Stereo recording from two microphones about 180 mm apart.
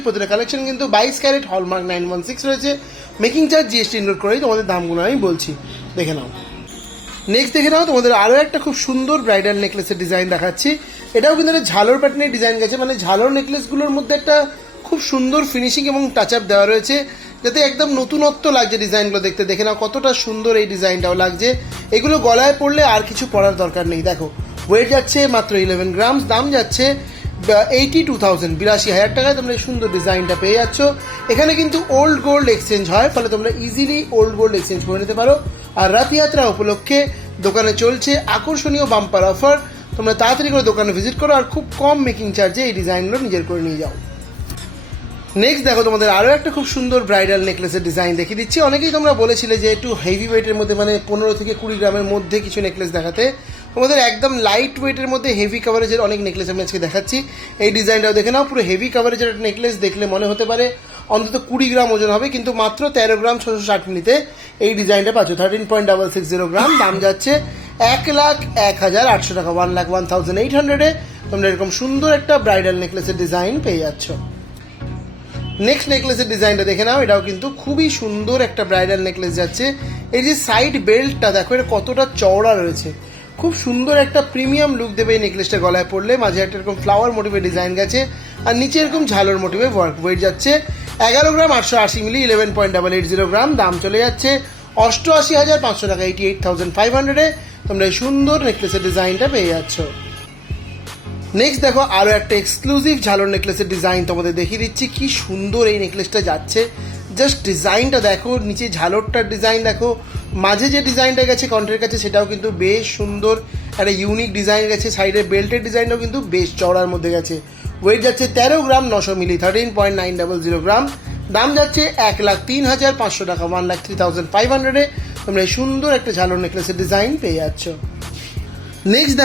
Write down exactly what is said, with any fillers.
প্রতিটা কালেকশন কিন্তু বাইশ carat hallmark nine one six রয়েছে, মেকিং চার্জ জিএসটি ইনক্লুড করেই তোমাদের দামগুলো আমি বলছি, দেখে নাও। নেক্সট দেখে নাও তোমাদের আরও একটা খুব সুন্দর ব্রাইডাল নেকলেসের ডিজাইন দেখাচ্ছি। এটাও কিন্তু একটা ঝালর প্যাটার্নের ডিজাইন গেছে, মানে ঝালর নেকলেসগুলোর মধ্যে একটা খুব সুন্দর ফিনিশিং এবং টাচ আপ দেওয়া রয়েছে, যাতে একদম নতুনত্ব লাগছে ডিজাইনগুলো দেখতে। দেখে নাও কতটা সুন্দর এই ডিজাইনটাও লাগছে। এগুলো গলায় পড়লে আর কিছু পরার দরকার নেই। দেখো ওয়েট যাচ্ছে মাত্র ইলেভেন গ্রামস, দাম যাচ্ছে এইটি টু থাউজেন্ড বিরাশি হাজার টাকায় তোমরা এই সুন্দর ডিজাইনটা পেয়ে যাচ্ছ। এখানে কিন্তু ওল্ড গোল্ড এক্সচেঞ্জ হয়, ফলে তোমরা ইজিলি ওল্ড গোল্ড এক্সচেঞ্জ করে নিতে পারো। আর রাথযাত্রা উপলক্ষে দোকানে চলছে আকর্ষণীয় বাম্পার অফার, তোমরা তাড়াতাড়ি করে দোকানে ভিজিট করো আর খুব কম মেকিং চার্জে এই ডিজাইনগুলো নিজের করে নিয়ে যাও। নেক্সট দেখো তোমাদের আরও একটা খুব সুন্দর ব্রাইডাল নেকলেসের ডিজাইন দেখিয়ে দিচ্ছি। অনেকেই তোমরা বলেছিলে যে একটু হেভি ওয়েটের মধ্যে, মানে পনেরো থেকে কুড়ি গ্রামের মধ্যে কিছু নেকলেস দেখাতে, তোমাদের একদম লাইট ওয়েটের মধ্যে হেভি কাভারেজের অনেক নেকলেস আমি আজকে দেখাচ্ছি। এই ডিজাইনটাও দেখে নাও, পুরো হেভি কাভারেজের একটা নেকলেস, দেখলে মনে হতে পারে অন্তত কুড়ি গ্রাম ওজন হবে, কিন্তু মাত্র তেরো গ্রাম ছশো ষাট মিনিতে এই ডিজাইনটা পাচ্ছ, thirteen point double six zero gram, দাম যাচ্ছে এক লাখ এক হাজার আটশো টাকা, one lakh one thousand eight হান্ড্রেডে তোমরা এরকম সুন্দর একটা ব্রাইডাল নেকলেসের ডিজাইন পেয়ে যাচ্ছ। নেক্সট নেকলেসের ডিজাইনটা দেখে নাও, এটাও কিন্তু খুবই সুন্দর একটা ব্রাইডাল নেকলেস যাচ্ছে। এই যে সাইড বেল্টটা দেখো, এটা কতটা চওড়া রয়েছে, খুব সুন্দর একটা প্রিমিয়াম লুক দেবে এই নেকলেসটা গলায় পড়লে। মাঝে একটা এরকম ফ্লাওয়ার মোটিভের ডিজাইন গেছে আর নিচে এরকম ঝালর মোটিভে ওয়ার্ক। ওয়েট যাচ্ছে এগারো গ্রাম আটশো আশি মিলি, eleven point double eight zero gram, দাম চলে যাচ্ছে অষ্টআশি হাজার পাঁচশো টাকা, এইটি এইট থাউজেন্ড ফাইভ হান্ড্রেডে তোমরা এই সুন্দর নেকলেসের ডিজাইনটা পেয়ে যাচ্ছ। নেক্সট দেখো আরও একটা এক্সক্লুসিভ ঝালর নেকলেসের ডিজাইন তোমাদের দেখিয়ে দিচ্ছি। কি সুন্দর এই নেকলেসটা যাচ্ছে, জাস্ট ডিজাইনটা দেখো, নিচে ঝালরটার ডিজাইন দেখো, মাঝে যে ডিজাইনটা গেছে কন্টের কাছে সেটাও কিন্তু বেশ সুন্দর, একটা ইউনিক ডিজাইন গেছে। সাইডের বেল্টের ডিজাইনটাও কিন্তু বেশ চওড়ার মধ্যে গেছে। ওয়েট যাচ্ছে তেরো গ্রাম নশো মিলি, thirteen point nine double zero gram, দাম যাচ্ছে এক লাখ তিন হাজার পাঁচশো টাকা, one lakh three thousand five হান্ড্রেডে তোমরা এই সুন্দর একটা ঝালর নেকলেসের ডিজাইন পেয়ে যাচ্ছ। নেক্সট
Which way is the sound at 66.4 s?
5° right (ahead or behind).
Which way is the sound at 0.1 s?
Centre (ahead or behind).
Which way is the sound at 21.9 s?
5° left (ahead or behind).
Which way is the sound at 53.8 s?
Centre (ahead or behind).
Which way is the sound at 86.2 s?
Centre (ahead or behind).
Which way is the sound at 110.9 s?
10° left (ahead or behind).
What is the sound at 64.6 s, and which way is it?
Speech, 10° left (ahead or behind).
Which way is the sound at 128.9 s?
15° left (ahead or behind).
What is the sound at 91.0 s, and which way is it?
Speech, centre (ahead or behind).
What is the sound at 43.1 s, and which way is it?
A man's voice, 5° left (ahead or behind).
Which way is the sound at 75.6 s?
5° left (ahead or behind).